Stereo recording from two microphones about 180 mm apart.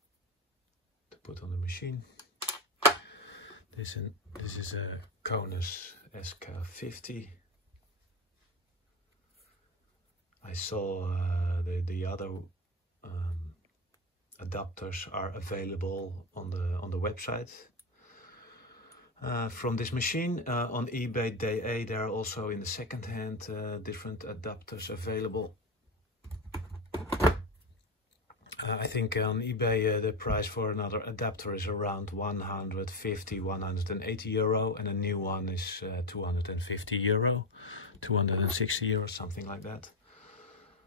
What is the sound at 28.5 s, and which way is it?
Speech, 75° left (ahead or behind).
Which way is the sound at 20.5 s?
50° left (ahead or behind).